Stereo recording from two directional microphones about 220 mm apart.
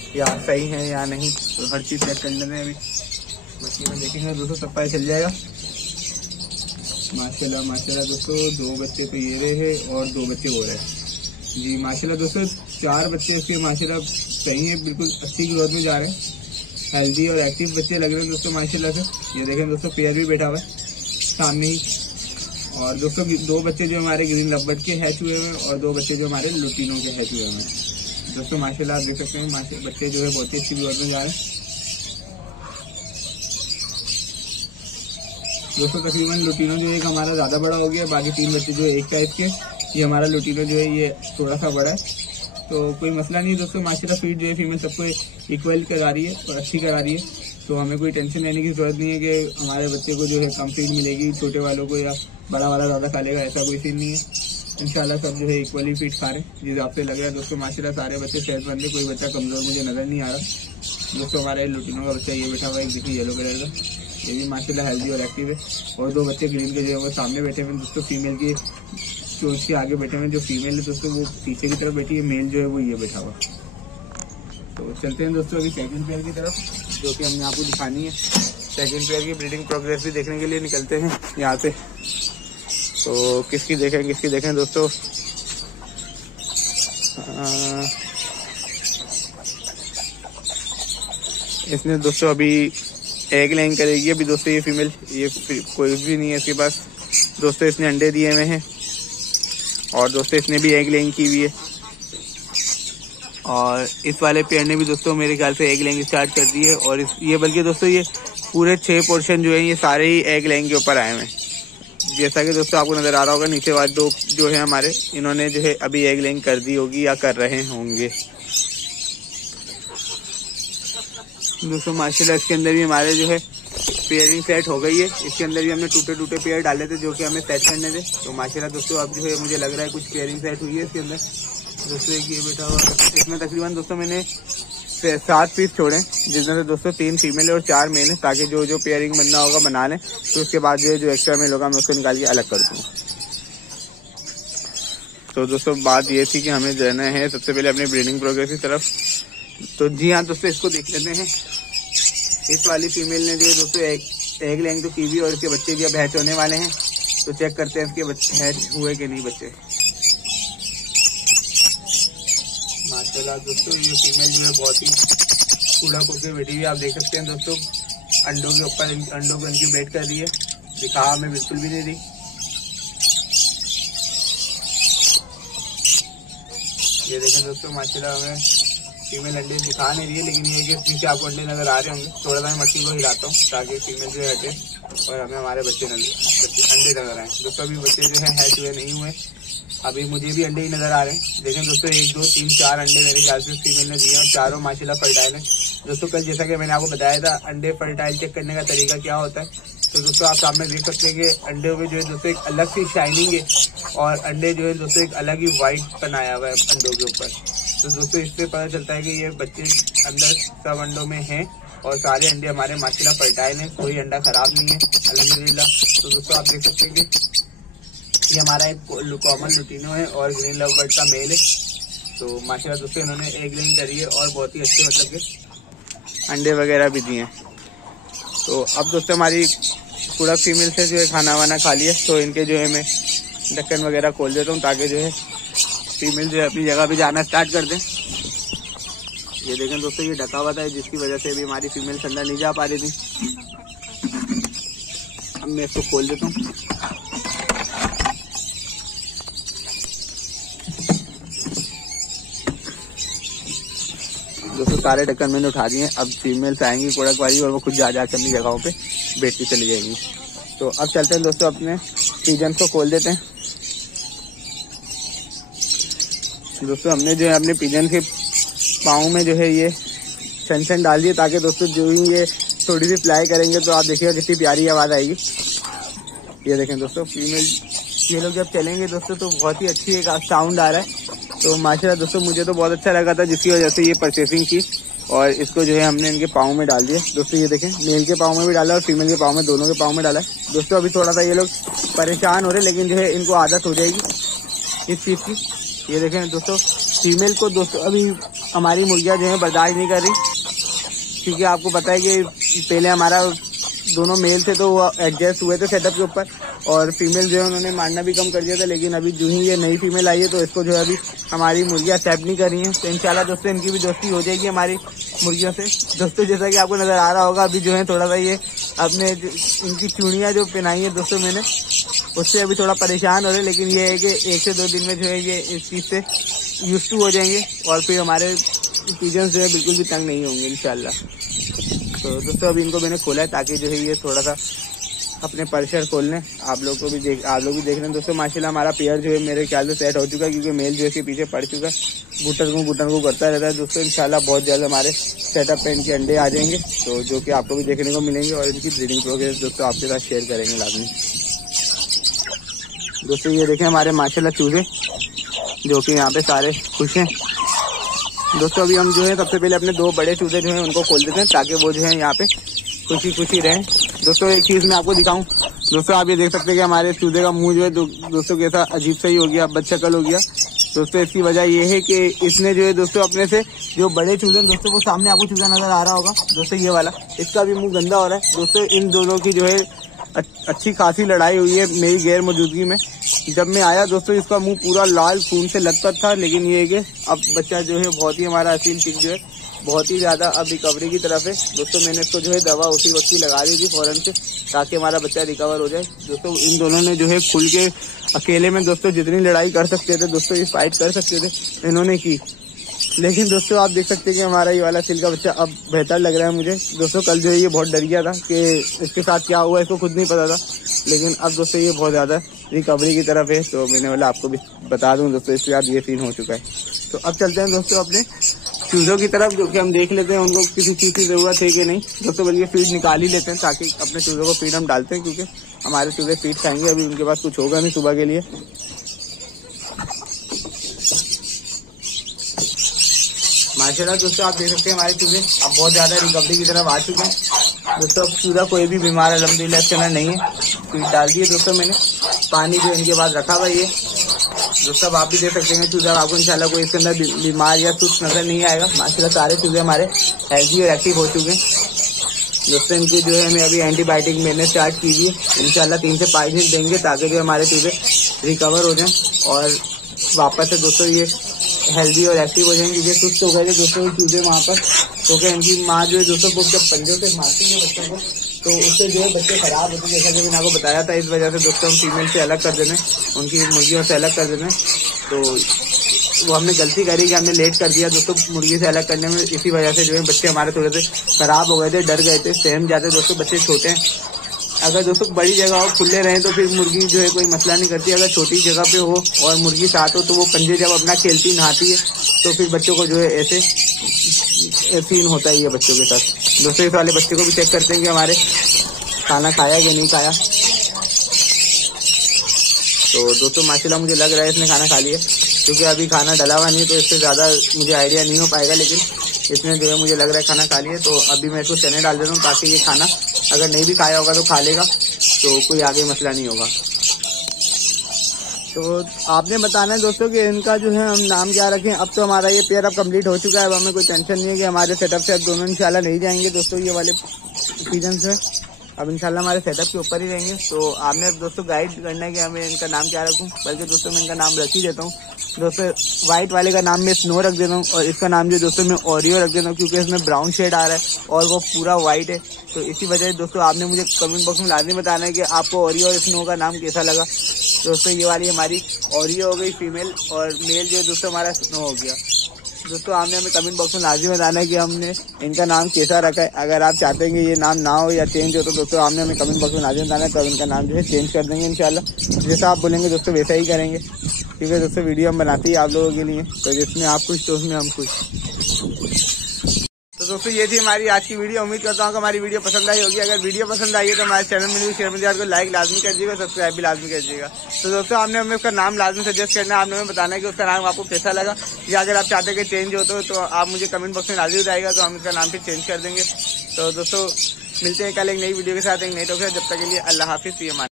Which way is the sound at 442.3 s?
15° left (ahead or behind).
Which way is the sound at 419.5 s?
25° left (ahead or behind).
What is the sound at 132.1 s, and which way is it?
Speech, centre (ahead or behind).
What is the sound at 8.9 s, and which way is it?
Speech, 25° right (ahead or behind).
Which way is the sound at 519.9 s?
15° left (ahead or behind).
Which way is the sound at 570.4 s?
Centre (ahead or behind).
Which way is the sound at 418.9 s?
Centre (ahead or behind).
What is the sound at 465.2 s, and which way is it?
Speech, centre (ahead or behind).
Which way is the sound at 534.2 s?
5° left (ahead or behind).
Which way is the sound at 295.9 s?
5° left (ahead or behind).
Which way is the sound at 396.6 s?
25° left (ahead or behind).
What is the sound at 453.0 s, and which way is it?
Speech, 10° left (ahead or behind).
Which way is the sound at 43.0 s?
25° right (ahead or behind).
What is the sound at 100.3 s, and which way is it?
Speech, 5° right (ahead or behind).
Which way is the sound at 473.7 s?
5° left (ahead or behind).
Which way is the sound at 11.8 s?
25° right (ahead or behind).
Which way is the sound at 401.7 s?
10° left (ahead or behind).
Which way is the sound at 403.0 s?
20° left (ahead or behind).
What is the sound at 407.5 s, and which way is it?
Speech, centre (ahead or behind).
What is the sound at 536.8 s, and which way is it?
Speech, 5° left (ahead or behind).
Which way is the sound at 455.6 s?
20° left (ahead or behind).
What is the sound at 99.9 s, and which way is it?
Speech, 5° left (ahead or behind).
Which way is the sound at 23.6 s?
30° right (ahead or behind).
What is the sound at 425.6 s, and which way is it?
Speech, 10° left (ahead or behind).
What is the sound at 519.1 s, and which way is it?
Speech, 20° left (ahead or behind).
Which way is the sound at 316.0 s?
10° left (ahead or behind).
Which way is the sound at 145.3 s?
5° right (ahead or behind).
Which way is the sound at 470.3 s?
5° right (ahead or behind).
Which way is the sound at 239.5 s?
Centre (ahead or behind).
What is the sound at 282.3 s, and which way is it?
Speech, centre (ahead or behind).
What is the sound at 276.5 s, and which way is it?
Speech, 15° left (ahead or behind).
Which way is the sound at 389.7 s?
5° left (ahead or behind).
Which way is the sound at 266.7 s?
Centre (ahead or behind).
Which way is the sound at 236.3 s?
10° right (ahead or behind).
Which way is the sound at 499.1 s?
15° left (ahead or behind).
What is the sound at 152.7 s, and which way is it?
Speech, centre (ahead or behind).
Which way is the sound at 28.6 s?
25° right (ahead or behind).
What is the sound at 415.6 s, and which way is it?
Speech, centre (ahead or behind).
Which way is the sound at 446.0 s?
5° left (ahead or behind).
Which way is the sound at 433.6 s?
Centre (ahead or behind).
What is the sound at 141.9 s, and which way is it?
Speech, 15° left (ahead or behind).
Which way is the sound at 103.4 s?
Centre (ahead or behind).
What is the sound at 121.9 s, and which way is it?
Speech, 15° right (ahead or behind).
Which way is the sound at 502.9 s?
5° left (ahead or behind).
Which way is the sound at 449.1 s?
10° left (ahead or behind).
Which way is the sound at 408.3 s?
15° left (ahead or behind).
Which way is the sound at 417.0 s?
10° left (ahead or behind).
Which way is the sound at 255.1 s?
15° left (ahead or behind).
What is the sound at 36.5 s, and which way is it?
A man's voice, 25° right (ahead or behind).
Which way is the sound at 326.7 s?
Centre (ahead or behind).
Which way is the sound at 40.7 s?
20° left (ahead or behind).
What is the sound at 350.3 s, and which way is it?
Speech, centre (ahead or behind).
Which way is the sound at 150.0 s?
5° right (ahead or behind).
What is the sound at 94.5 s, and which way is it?
Speech, centre (ahead or behind).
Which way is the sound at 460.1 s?
10° left (ahead or behind).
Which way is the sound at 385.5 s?
Centre (ahead or behind).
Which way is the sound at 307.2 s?
10° left (ahead or behind).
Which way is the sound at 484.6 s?
10° right (ahead or behind).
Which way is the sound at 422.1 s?
Centre (ahead or behind).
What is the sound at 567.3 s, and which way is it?
Speech, 10° left (ahead or behind).